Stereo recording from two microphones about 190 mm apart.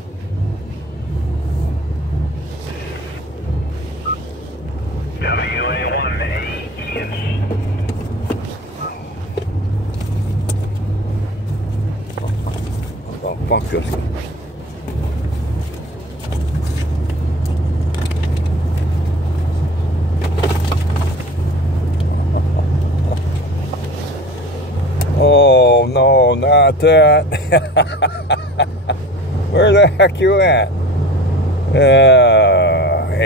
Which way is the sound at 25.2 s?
65° left (ahead or behind).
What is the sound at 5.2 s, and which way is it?
Music, 60° left (ahead or behind).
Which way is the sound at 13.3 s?
65° left (ahead or behind).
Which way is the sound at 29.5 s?
65° left (ahead or behind).